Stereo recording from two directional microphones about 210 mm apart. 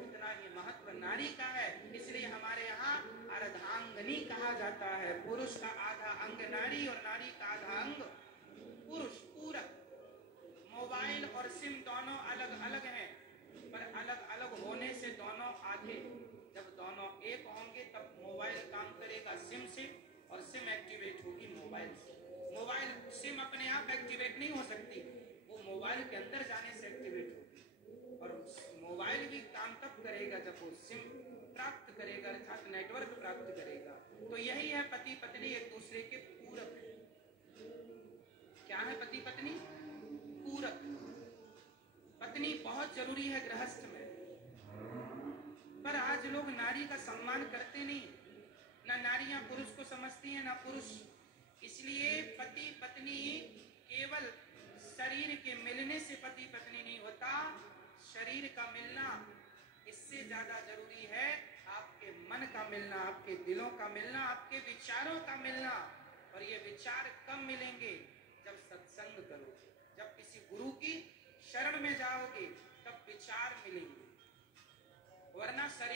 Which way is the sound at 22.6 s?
25° left (ahead or behind).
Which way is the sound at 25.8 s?
25° left (ahead or behind).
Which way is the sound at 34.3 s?
20° left (ahead or behind).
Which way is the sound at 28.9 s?
25° left (ahead or behind).